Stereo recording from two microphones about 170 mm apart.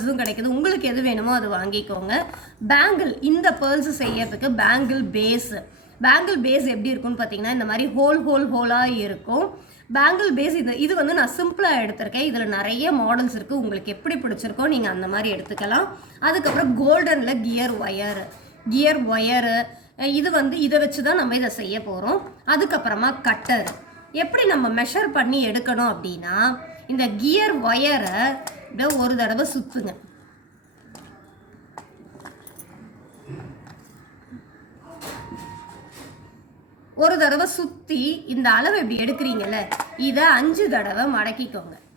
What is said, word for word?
இதுவும் கிடைக்குது. உங்களுக்கு எது வேணுமோ அது வாங்கிக்கோங்க. பேங்கிள், இந்த பேர்ல்ஸ் செய்யறதுக்கு பேங்கிள் பேஸ் பேங்கிள் பேஸ் எப்படி இருக்கும்னு பார்த்தீங்கன்னா இந்த மாதிரி ஹோல் ஹோல் ஹோலாக இருக்கும். பேங்கிள் பேஸ் இது இது வந்து நான் சிம்பிளாக எடுத்திருக்கேன். இதில் நிறைய மாடல்ஸ் இருக்குது. உங்களுக்கு எப்படி பிடிச்சிருக்கோ நீங்கள் அந்த மாதிரி எடுத்துக்கலாம். அதுக்கப்புறம் கோல்டனில் கியர் ஒயரு கியர் ஒயரு இது வந்து இதை வச்சு தான் நம்ம இதை செய்ய போகிறோம். அதுக்கப்புறமா கட்டர். எப்படி நம்ம மெஷர் பண்ணி எடுக்கணும் அப்படின்னா இந்த கியர் ஒயரை இப்படி ஒரு தடவை சுற்றுங்க. ஒரு தடவை சுற்றி இந்த அளவு இப்படி எடுக்கிறீங்கல்ல, இதை அஞ்சு தடவை மடக்கிக்கோங்க.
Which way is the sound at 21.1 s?
65° left (ahead or behind).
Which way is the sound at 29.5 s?
60° left (ahead or behind).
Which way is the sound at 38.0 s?
60° left (ahead or behind).